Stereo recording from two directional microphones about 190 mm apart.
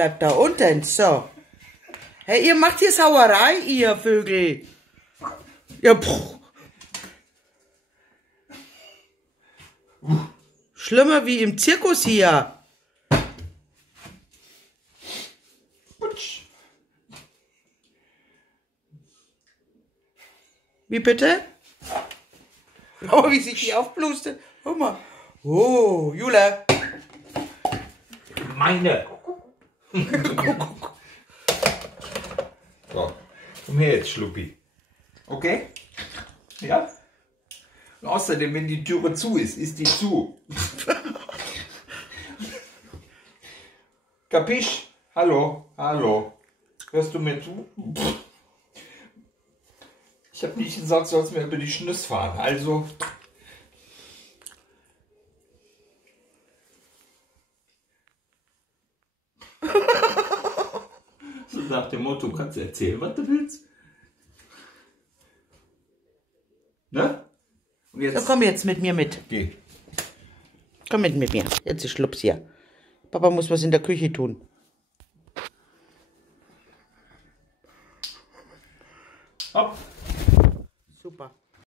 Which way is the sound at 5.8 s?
Centre (ahead or behind).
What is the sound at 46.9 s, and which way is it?
Speech, 10° left (ahead or behind).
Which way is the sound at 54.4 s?
10° right (ahead or behind).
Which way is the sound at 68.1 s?
15° right (ahead or behind).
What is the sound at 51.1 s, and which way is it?
Speech, 10° left (ahead or behind).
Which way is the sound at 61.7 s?
15° left (ahead or behind).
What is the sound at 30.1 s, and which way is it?
Speech, 5° right (ahead or behind).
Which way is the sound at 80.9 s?
15° right (ahead or behind).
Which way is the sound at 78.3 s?
5° right (ahead or behind).